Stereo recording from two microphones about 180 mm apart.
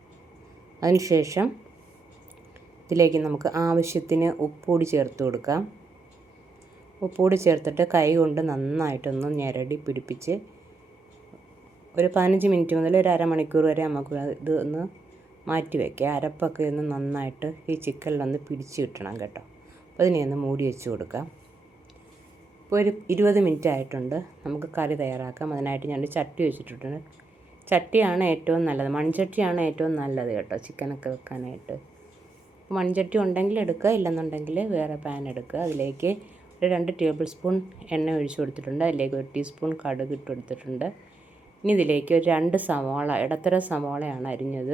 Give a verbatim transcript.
അതിനുശേഷം ഇതിലേക്ക് നമുക്ക് ആവശ്യത്തിന് ഉപ്പുപൊടി ചേർത്ത് കൊടുക്കാം. ഉപ്പുപൊടി ചേർത്തിട്ട് കൈ കൊണ്ട് നന്നായിട്ടൊന്ന് ഞെരടി പിടിപ്പിച്ച് ഒരു പതിനഞ്ച് മിനിറ്റ് മുതൽ ഒരു അരമണിക്കൂർ വരെ നമുക്ക് ഇത് ഒന്ന് മാറ്റി വയ്ക്കുക. അരപ്പൊക്കെ ഒന്ന് നന്നായിട്ട് ഈ ചിക്കനിലൊന്ന് പിടിച്ച് കിട്ടണം കേട്ടോ. അപ്പോൾ ഇതിനെ ഒന്ന് മൂടി വെച്ച് കൊടുക്കാം. ഇപ്പോൾ ഒരു ഇരുപത് മിനിറ്റ് ആയിട്ടുണ്ട്. നമുക്ക് കറി തയ്യാറാക്കാം. അതിനായിട്ട് ഞാൻ ചട്ടി വെച്ചിട്ടുണ്ട്. ചട്ടിയാണ് ഏറ്റവും നല്ലത്, മൺചട്ടിയാണ് ഏറ്റവും നല്ലത് കേട്ടോ ചിക്കനൊക്കെ വെക്കാനായിട്ട്. മൺചട്ടി ഉണ്ടെങ്കിൽ എടുക്കുക, ഇല്ലെന്നുണ്ടെങ്കിൽ വേറെ പാൻ എടുക്കുക. അതിലേക്ക് ഒരു രണ്ട് ടേബിൾ സ്പൂൺ എണ്ണ ഒഴിച്ച് കൊടുത്തിട്ടുണ്ട്. അതിലേക്ക് ഒരു ടീസ്പൂൺ കടുക് ഇട്ട് കൊടുത്തിട്ടുണ്ട്. ഇനി ഇതിലേക്ക് ഒരു രണ്ട് സവാള, ഇടത്തരം സവാളയാണ് അരിഞ്ഞത്,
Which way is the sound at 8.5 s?
Centre (ahead or behind).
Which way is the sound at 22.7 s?
15° right (ahead or behind).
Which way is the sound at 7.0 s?
15° right (ahead or behind).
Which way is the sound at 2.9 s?
15° right (ahead or behind).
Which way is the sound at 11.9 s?
10° right (ahead or behind).